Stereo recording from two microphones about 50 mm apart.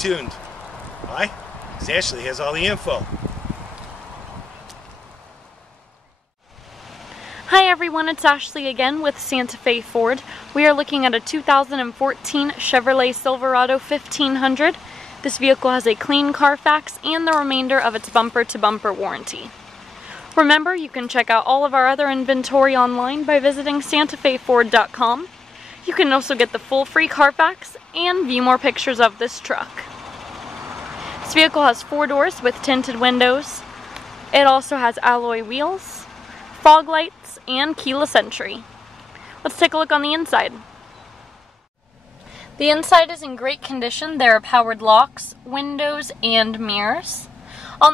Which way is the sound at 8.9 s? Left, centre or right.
Centre.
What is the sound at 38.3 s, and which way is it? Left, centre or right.
A woman's voice, centre.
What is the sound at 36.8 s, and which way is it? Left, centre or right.
Speech, centre.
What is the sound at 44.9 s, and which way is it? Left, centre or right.
A woman's voice, right.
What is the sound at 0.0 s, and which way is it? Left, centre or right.
Speech, centre.